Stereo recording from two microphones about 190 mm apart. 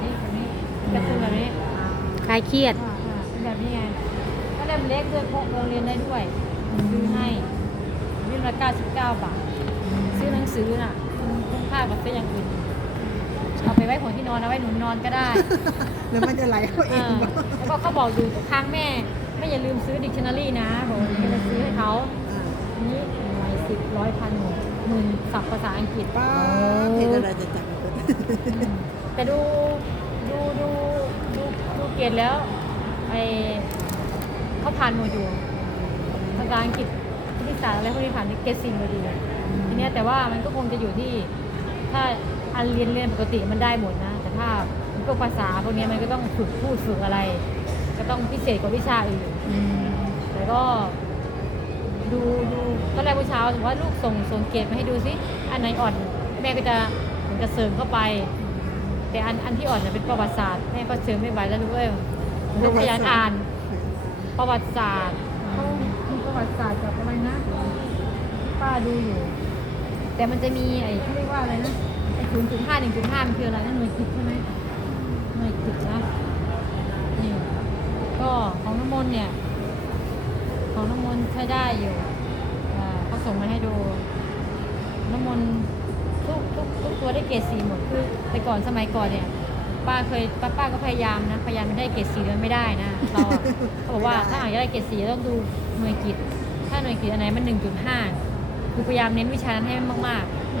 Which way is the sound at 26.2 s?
55° right (ahead or behind).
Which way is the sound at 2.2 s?
5° right (ahead or behind).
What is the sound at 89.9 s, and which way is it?
A woman's voice, centre (ahead or behind).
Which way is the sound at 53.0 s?
Centre (ahead or behind).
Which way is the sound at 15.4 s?
60° right (ahead or behind).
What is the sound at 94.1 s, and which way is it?
A woman's voice, centre (ahead or behind).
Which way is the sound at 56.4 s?
Centre (ahead or behind).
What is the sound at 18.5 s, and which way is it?
Speech, centre (ahead or behind).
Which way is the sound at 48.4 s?
5° left (ahead or behind).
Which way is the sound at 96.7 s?
5° right (ahead or behind).